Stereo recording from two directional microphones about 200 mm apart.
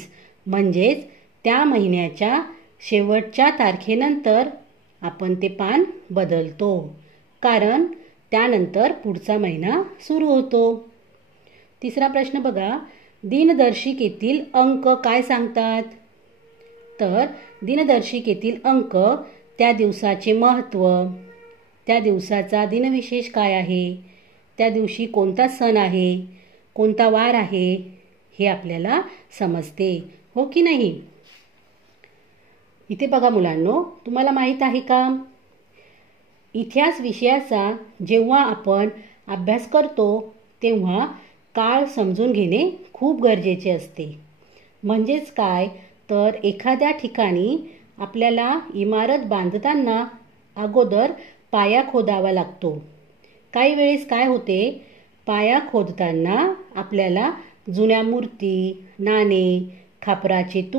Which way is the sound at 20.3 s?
45° right (ahead or behind).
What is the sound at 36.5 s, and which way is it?
A woman's voice, 40° right (ahead or behind).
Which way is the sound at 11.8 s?
45° right (ahead or behind).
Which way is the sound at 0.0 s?
40° right (ahead or behind).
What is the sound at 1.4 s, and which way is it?
A woman's voice, 40° right (ahead or behind).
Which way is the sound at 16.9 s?
45° right (ahead or behind).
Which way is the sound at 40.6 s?
40° right (ahead or behind).